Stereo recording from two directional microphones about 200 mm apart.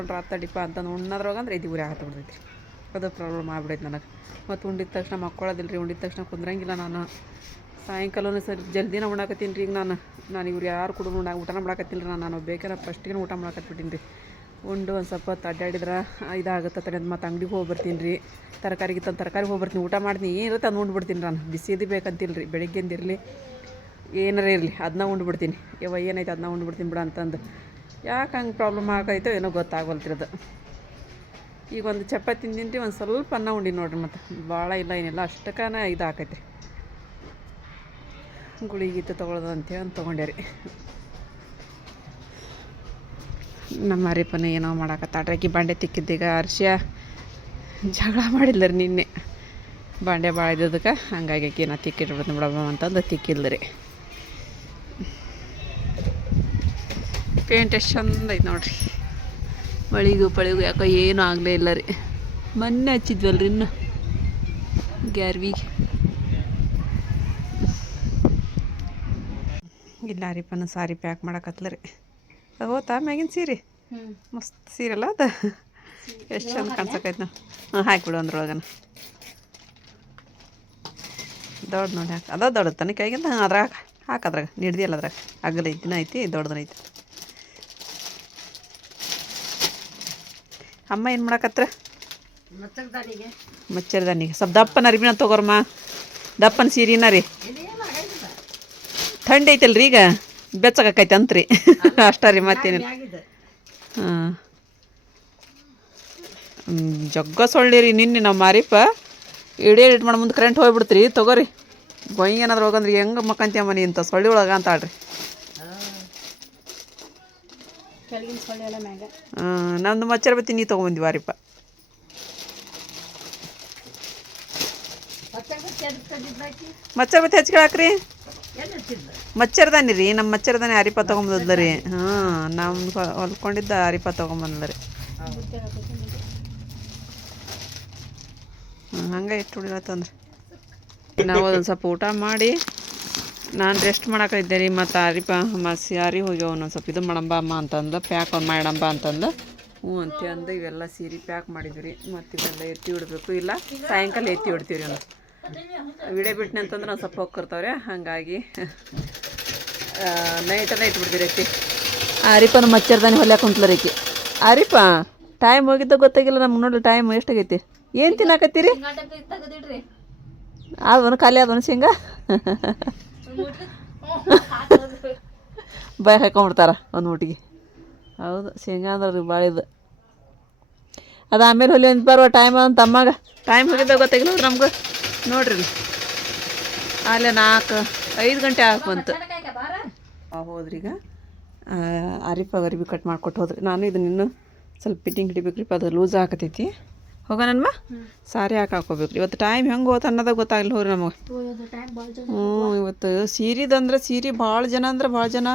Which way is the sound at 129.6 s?
10° right (ahead or behind).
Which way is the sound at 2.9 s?
10° right (ahead or behind).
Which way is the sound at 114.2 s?
10° right (ahead or behind).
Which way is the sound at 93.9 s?
10° right (ahead or behind).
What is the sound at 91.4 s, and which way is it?
Speech, 15° right (ahead or behind).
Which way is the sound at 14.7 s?
15° right (ahead or behind).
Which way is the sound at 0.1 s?
10° right (ahead or behind).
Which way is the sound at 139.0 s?
10° right (ahead or behind).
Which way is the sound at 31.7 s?
15° right (ahead or behind).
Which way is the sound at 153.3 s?
10° right (ahead or behind).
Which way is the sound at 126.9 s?
10° right (ahead or behind).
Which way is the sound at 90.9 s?
15° right (ahead or behind).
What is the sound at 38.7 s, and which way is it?
Speech, 10° right (ahead or behind).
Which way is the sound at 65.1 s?
20° right (ahead or behind).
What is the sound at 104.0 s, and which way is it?
Speech, 15° right (ahead or behind).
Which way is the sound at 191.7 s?
55° right (ahead or behind).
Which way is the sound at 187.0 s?
5° left (ahead or behind).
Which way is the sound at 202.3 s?
20° right (ahead or behind).